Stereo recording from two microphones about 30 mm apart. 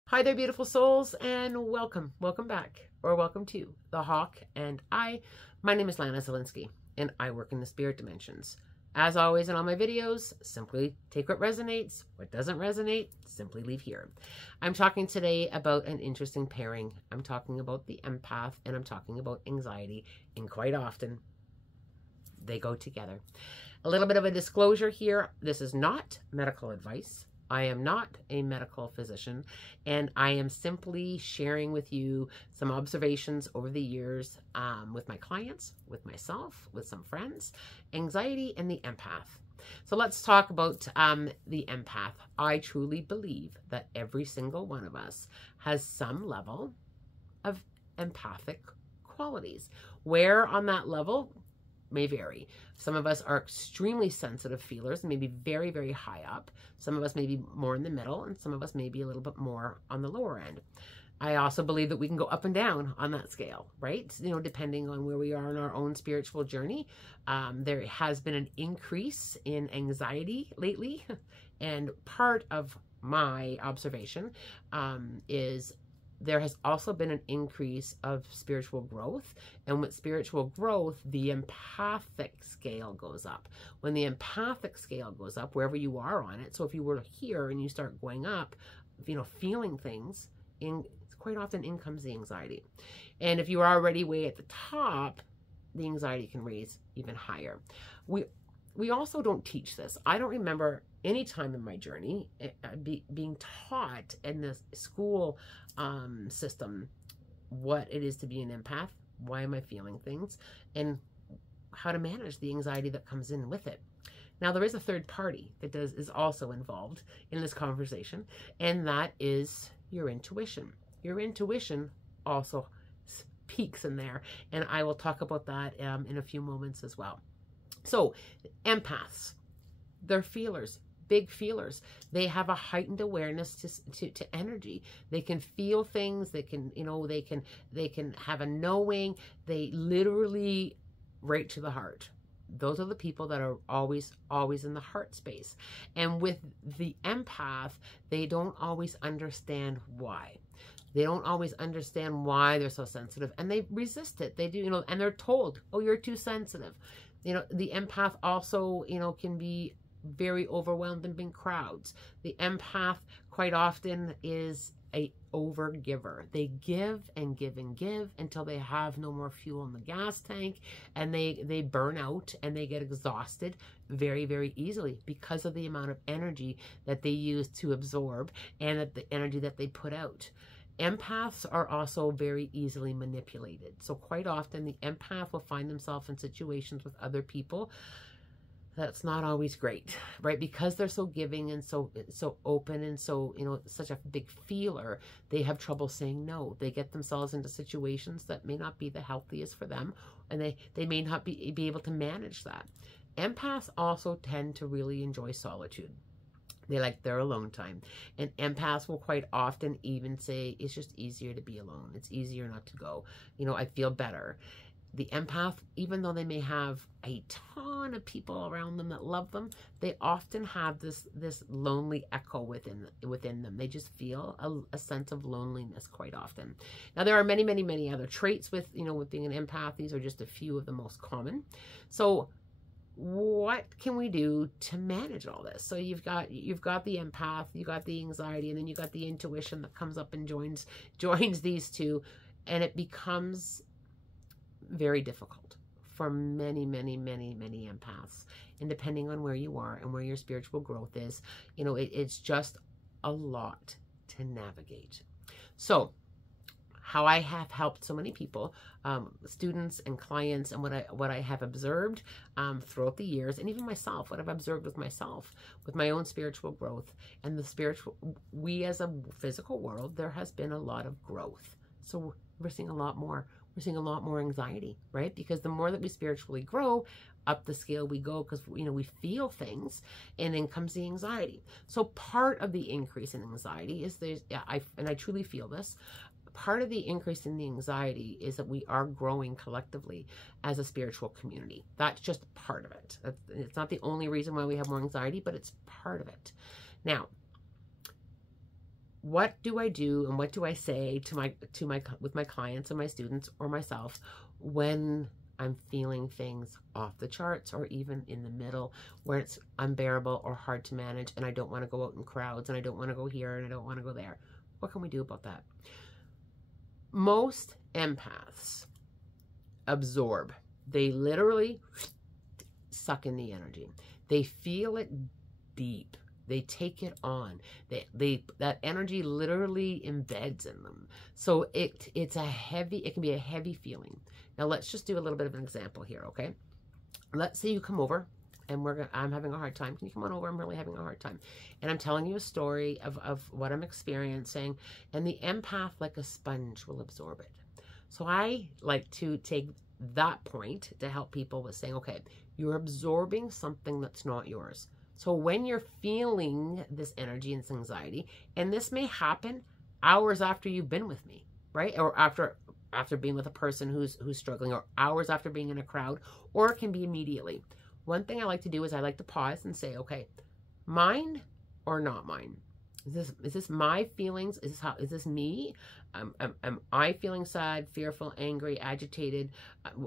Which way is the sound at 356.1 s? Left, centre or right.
Left.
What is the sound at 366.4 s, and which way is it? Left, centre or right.
Speech, left.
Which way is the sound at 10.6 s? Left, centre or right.
Left.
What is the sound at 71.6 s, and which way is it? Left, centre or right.
Speech, left.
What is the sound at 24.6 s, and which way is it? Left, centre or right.
Speech, left.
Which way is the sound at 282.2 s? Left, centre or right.
Left.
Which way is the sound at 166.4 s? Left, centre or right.
Left.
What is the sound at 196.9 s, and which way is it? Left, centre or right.
Speech, left.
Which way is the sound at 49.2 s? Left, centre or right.
Left.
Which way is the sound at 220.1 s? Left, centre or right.
Left.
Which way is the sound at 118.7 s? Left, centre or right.
Left.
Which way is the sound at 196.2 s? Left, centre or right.
Left.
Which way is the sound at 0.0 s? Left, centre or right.
Left.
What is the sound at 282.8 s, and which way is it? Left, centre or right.
Speech, left.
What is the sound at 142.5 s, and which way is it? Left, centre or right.
Speech, left.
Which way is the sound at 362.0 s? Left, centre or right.
Centre.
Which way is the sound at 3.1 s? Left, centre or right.
Left.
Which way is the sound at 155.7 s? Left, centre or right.
Left.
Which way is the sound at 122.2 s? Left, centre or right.
Left.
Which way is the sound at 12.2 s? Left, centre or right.
Centre.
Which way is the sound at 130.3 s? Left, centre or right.
Left.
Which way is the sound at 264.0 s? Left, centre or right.
Left.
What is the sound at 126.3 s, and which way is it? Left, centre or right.
Speech, left.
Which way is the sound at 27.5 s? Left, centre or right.
Left.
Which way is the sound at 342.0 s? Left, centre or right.
Left.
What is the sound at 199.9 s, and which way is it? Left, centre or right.
Speech, left.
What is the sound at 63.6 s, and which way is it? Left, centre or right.
Speech, left.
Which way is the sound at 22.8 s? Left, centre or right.
Left.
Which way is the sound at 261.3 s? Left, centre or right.
Left.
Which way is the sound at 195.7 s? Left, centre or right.
Centre.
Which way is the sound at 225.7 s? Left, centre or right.
Left.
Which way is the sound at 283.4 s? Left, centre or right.
Left.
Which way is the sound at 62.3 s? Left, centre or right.
Left.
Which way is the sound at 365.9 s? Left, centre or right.
Centre.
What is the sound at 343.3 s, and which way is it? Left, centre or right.
Speech, left.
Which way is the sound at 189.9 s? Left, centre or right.
Left.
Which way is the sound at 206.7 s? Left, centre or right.
Left.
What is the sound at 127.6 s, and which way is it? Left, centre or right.
A woman's voice, left.